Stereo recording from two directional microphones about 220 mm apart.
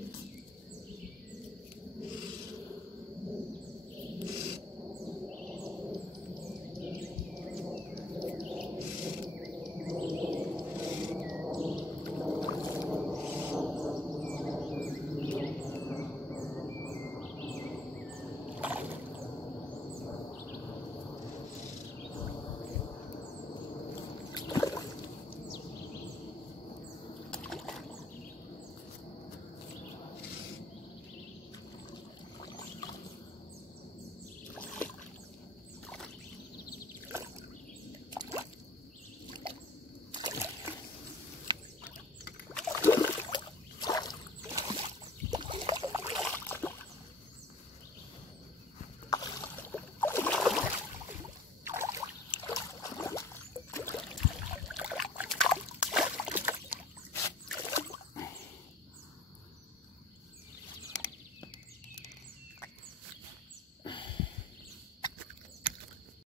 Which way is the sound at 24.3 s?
15° left (ahead or behind).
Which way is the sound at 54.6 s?
Centre (ahead or behind).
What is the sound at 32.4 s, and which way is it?
Rowboat, 20° left (ahead or behind).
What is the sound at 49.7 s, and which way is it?
Boat, 10° left (ahead or behind).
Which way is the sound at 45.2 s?
20° right (ahead or behind).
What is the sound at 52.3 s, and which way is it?
Boat, 15° left (ahead or behind).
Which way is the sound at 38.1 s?
15° right (ahead or behind).